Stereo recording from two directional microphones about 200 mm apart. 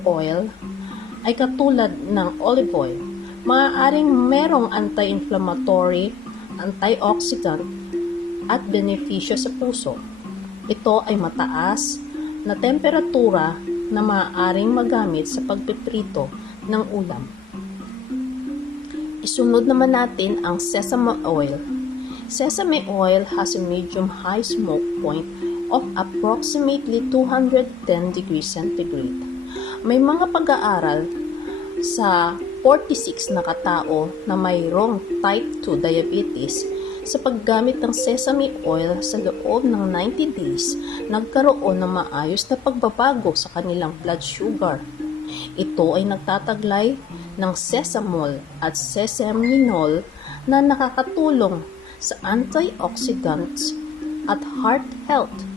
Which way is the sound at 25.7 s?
20° left (ahead or behind).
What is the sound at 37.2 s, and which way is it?
A woman's voice, 20° left (ahead or behind).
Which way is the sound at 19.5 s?
20° left (ahead or behind).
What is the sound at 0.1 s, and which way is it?
A woman's voice, 20° left (ahead or behind).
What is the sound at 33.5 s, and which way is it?
Speech, 20° left (ahead or behind).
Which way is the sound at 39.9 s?
20° left (ahead or behind).